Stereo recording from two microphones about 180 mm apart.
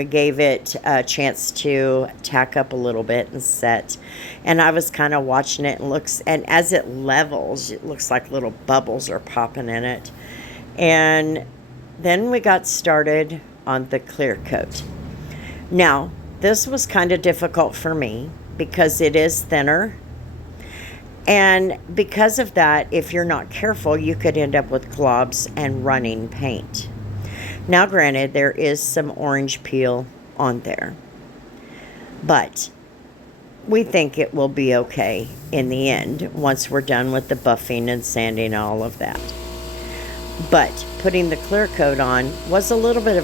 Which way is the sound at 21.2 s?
45° left (ahead or behind).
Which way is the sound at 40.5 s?
40° left (ahead or behind).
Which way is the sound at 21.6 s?
45° left (ahead or behind).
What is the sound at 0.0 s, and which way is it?
A woman's voice, 45° left (ahead or behind).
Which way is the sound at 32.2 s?
45° left (ahead or behind).